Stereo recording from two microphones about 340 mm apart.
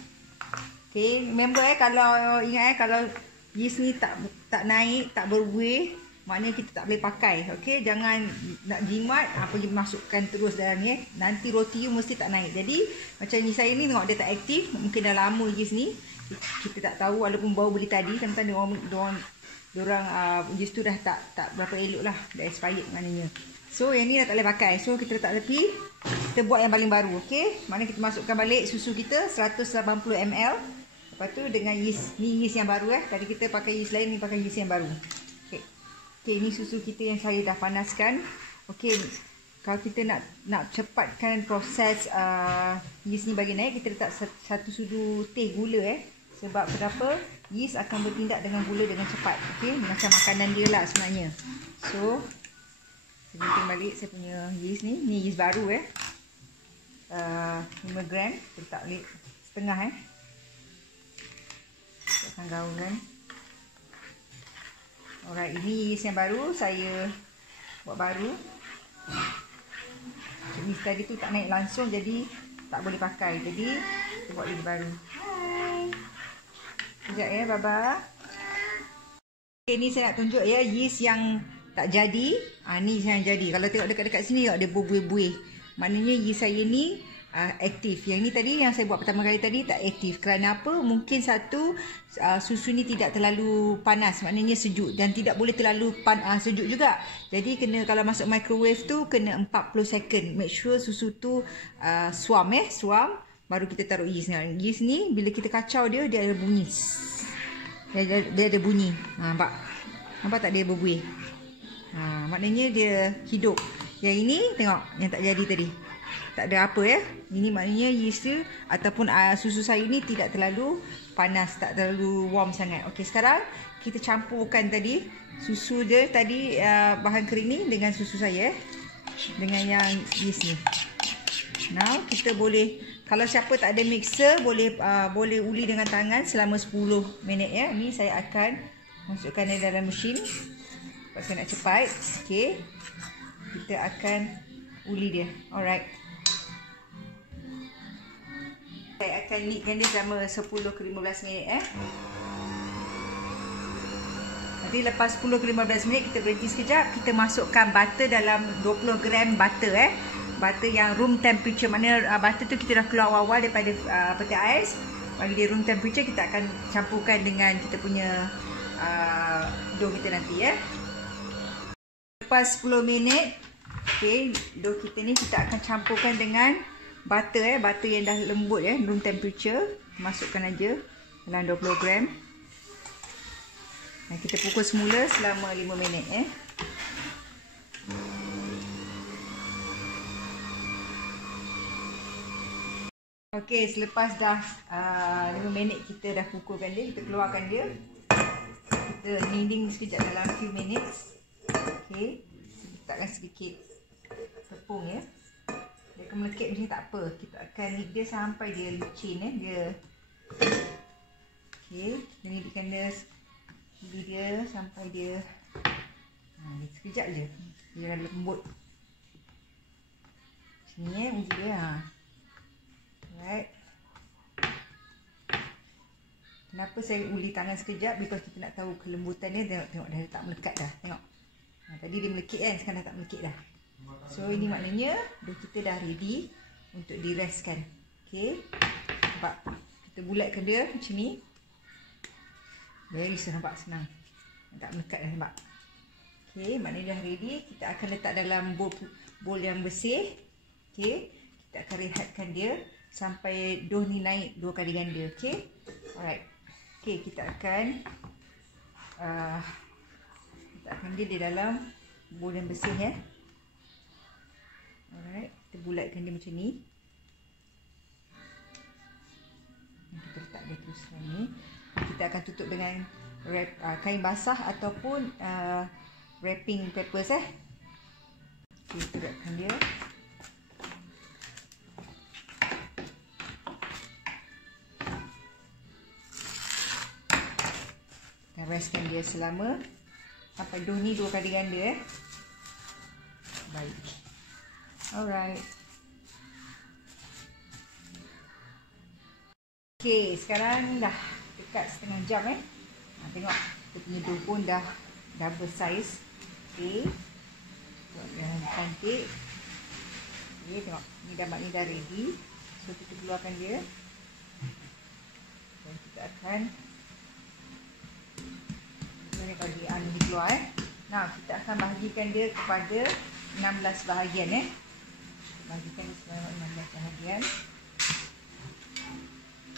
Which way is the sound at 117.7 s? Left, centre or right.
Left.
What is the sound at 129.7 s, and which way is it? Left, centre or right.
A woman's voice, centre.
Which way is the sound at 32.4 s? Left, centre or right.
Centre.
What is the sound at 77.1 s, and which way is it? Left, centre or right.
A woman's voice, centre.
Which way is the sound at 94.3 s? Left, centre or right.
Centre.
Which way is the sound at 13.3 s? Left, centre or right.
Centre.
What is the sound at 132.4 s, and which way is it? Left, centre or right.
A woman's voice, centre.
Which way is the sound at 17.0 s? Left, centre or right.
Centre.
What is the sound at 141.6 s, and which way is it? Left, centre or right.
A man's voice, centre.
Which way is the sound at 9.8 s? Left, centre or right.
Centre.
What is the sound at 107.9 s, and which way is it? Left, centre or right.
Speech, centre.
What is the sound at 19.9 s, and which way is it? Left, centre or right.
Speech, centre.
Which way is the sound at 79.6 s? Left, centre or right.
Centre.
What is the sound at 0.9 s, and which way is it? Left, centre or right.
Speech, centre.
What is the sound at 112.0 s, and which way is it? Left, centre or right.
Speech, centre.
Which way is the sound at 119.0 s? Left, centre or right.
Centre.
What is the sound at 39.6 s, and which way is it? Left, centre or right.
Speech, centre.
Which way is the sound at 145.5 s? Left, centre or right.
Centre.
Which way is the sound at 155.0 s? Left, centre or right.
Centre.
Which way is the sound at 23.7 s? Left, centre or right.
Centre.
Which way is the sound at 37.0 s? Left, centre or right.
Centre.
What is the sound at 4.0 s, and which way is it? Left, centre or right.
Speech, centre.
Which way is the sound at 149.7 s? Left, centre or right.
Centre.